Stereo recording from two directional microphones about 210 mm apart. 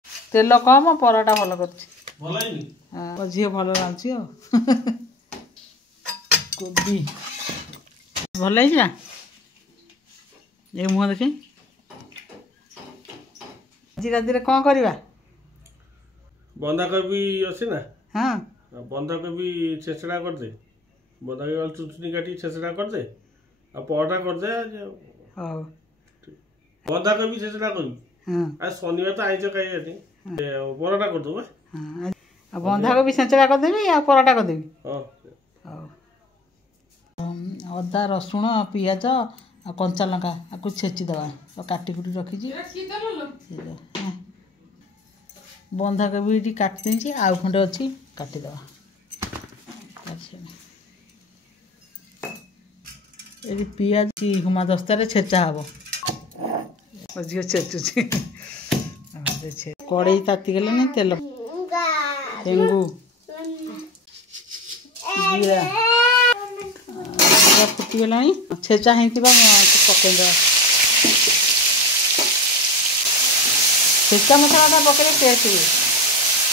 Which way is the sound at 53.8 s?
30° left (ahead or behind).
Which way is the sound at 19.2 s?
15° right (ahead or behind).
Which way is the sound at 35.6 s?
Centre (ahead or behind).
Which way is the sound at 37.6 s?
25° left (ahead or behind).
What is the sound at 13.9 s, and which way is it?
Speech, 5° left (ahead or behind).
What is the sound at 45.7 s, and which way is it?
Speech, 35° left (ahead or behind).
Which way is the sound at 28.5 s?
15° right (ahead or behind).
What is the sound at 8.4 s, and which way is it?
Speech, 10° left (ahead or behind).